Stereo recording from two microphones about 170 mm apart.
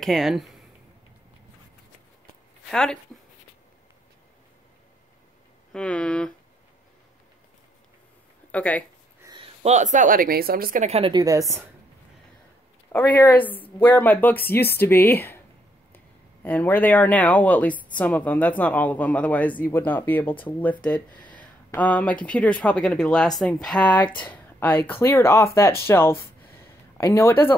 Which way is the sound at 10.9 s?
30° right (ahead or behind).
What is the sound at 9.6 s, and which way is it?
Speech, 45° right (ahead or behind).